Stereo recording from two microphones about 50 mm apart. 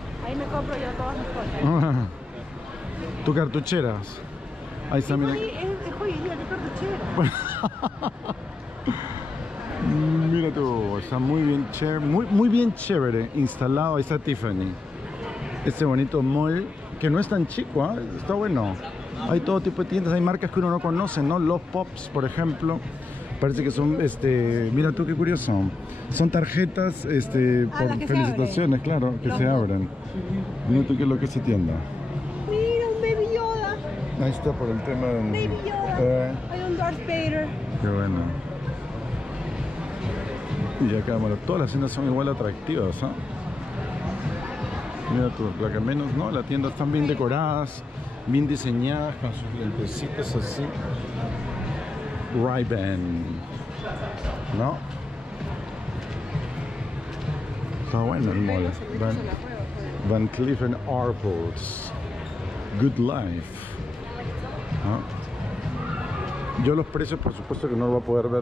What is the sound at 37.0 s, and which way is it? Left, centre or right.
Speech, centre.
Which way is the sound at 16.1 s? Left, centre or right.
Right.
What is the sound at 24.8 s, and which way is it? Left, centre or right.
A man's voice, right.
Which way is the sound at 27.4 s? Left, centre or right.
Right.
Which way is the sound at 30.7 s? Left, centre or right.
Centre.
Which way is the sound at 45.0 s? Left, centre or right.
Right.